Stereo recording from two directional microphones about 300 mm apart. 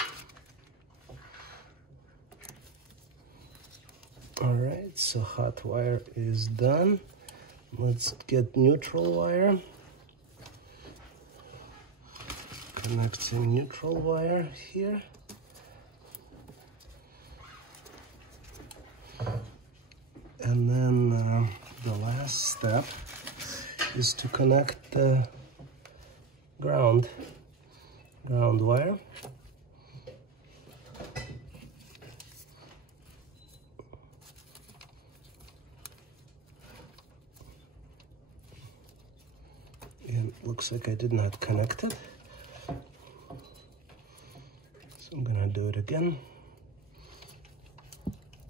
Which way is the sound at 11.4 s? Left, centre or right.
Right.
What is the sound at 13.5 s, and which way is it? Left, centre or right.
Speech, right.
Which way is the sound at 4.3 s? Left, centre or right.
Right.